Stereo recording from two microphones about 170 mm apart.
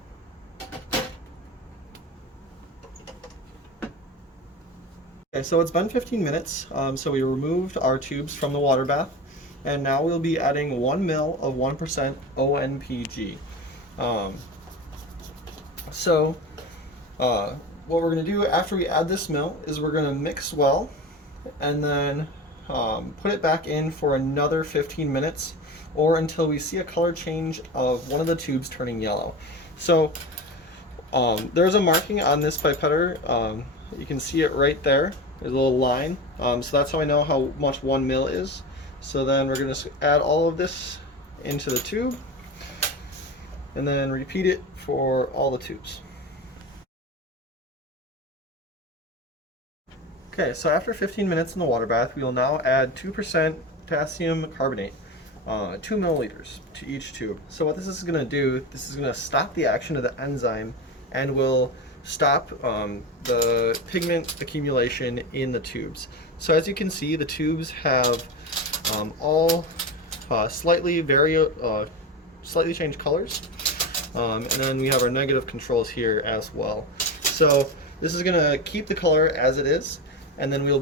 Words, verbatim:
Okay, so it's been fifteen minutes, um, so we removed our tubes from the water bath, and now we'll be adding one mil of one percent O N P G. Um, so uh, what we're going to do after we add this mill is we're going to mix well, and then um, put it back in for another fifteen minutes, or until we see a color change of one of the tubes turning yellow. So um, there's a marking on this pipetter. Um, you can see it right there. There's a little line. Um, so that's how I know how much one mil is. So then we're going to add all of this into the tube, and then repeat it for all the tubes. Okay, so after fifteen minutes in the water bath, we will now add two percent potassium carbonate, uh, two milliliters to each tube. So what this is going to do, this is going to stop the action of the enzyme and will stop um, the pigment accumulation in the tubes. So as you can see, the tubes have um, all uh, slightly vari uh, slightly changed colors, um, and then we have our negative controls here as well. So this is going to keep the color as it is, and then we'll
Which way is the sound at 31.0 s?
90° left.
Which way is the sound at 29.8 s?
90° left.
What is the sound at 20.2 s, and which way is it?
Speech, 60° left (ahead or behind).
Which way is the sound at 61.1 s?
90° left.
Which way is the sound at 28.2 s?
70° left (ahead or behind).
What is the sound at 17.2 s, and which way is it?
Speech, 75° left (ahead or behind).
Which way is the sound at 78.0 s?
70° left (ahead or behind).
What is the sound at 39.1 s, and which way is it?
Speech, 90° left.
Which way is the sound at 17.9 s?
60° left (ahead or behind).